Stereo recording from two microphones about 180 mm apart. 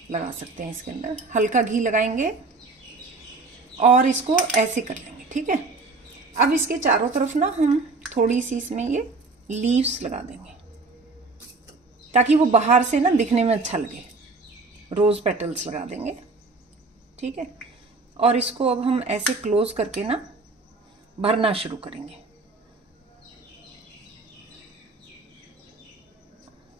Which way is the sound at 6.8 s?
45° right (ahead or behind).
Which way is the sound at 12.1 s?
40° right (ahead or behind).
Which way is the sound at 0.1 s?
50° right (ahead or behind).